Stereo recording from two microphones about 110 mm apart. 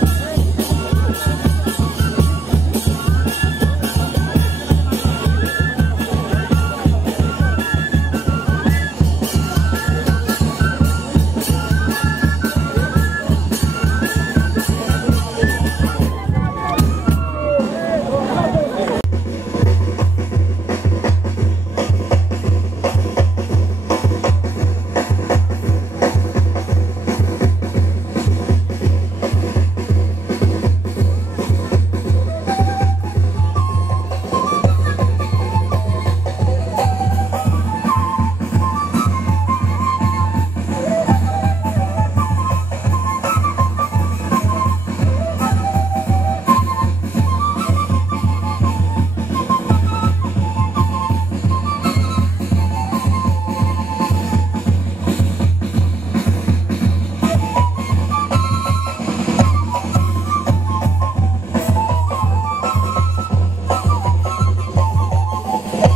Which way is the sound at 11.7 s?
25° right (ahead or behind).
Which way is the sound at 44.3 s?
25° left (ahead or behind).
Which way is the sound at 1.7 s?
30° right (ahead or behind).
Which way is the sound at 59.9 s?
25° left (ahead or behind).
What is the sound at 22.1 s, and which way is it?
Music, 25° left (ahead or behind).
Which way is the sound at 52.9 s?
25° left (ahead or behind).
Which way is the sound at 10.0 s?
30° right (ahead or behind).